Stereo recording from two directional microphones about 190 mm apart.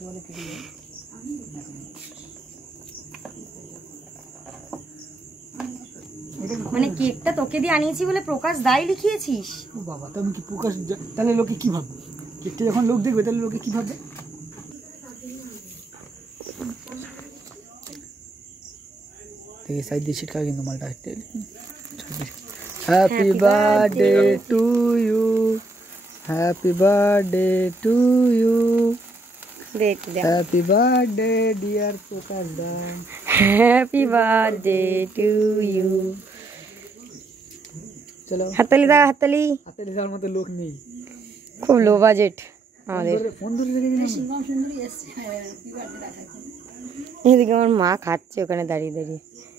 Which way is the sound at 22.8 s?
Centre (ahead or behind).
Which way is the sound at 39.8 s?
40° left (ahead or behind).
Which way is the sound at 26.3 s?
15° left (ahead or behind).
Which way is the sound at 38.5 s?
10° right (ahead or behind).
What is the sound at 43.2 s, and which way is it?
Speech, 35° left (ahead or behind).